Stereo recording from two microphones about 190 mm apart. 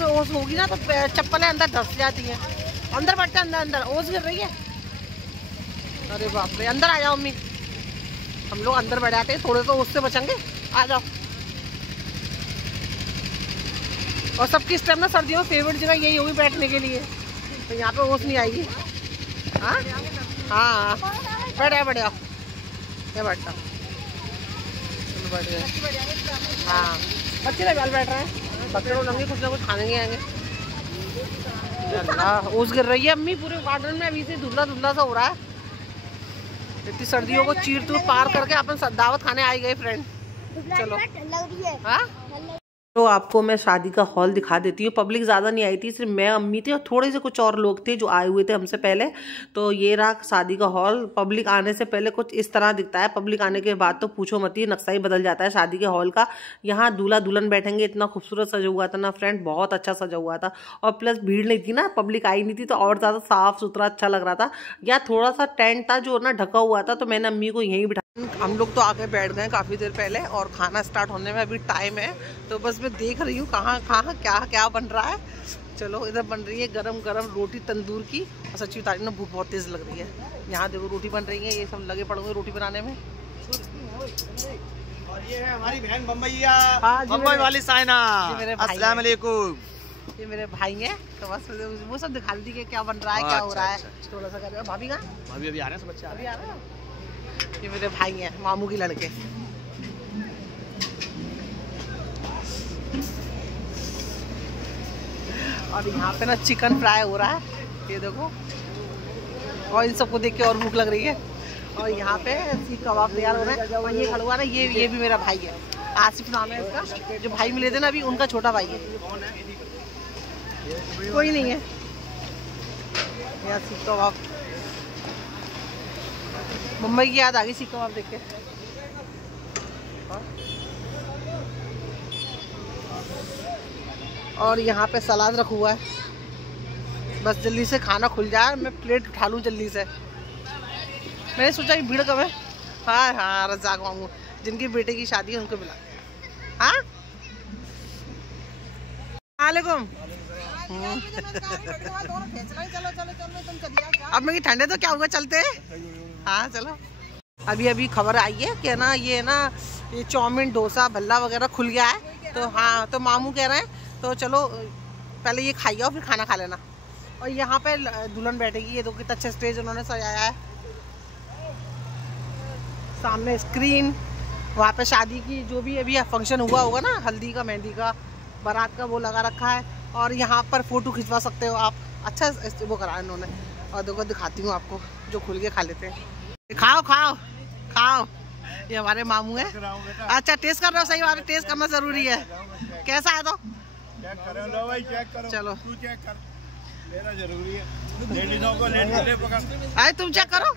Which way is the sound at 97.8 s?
Centre (ahead or behind).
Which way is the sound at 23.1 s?
5° left (ahead or behind).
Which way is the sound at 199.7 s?
10° right (ahead or behind).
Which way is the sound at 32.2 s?
Centre (ahead or behind).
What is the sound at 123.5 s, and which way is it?
Speech, 15° left (ahead or behind).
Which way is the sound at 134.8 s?
20° left (ahead or behind).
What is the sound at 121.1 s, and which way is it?
Speech, centre (ahead or behind).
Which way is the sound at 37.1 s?
Centre (ahead or behind).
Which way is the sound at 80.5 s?
15° left (ahead or behind).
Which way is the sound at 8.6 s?
5° left (ahead or behind).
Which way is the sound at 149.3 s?
5° right (ahead or behind).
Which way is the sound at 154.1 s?
10° right (ahead or behind).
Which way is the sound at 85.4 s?
35° left (ahead or behind).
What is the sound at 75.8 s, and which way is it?
A man's voice, 10° right (ahead or behind).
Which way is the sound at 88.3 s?
5° left (ahead or behind).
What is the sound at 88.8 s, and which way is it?
Speech, 15° right (ahead or behind).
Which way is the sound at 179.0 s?
10° left (ahead or behind).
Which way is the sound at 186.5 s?
10° right (ahead or behind).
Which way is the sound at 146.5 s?
5° right (ahead or behind).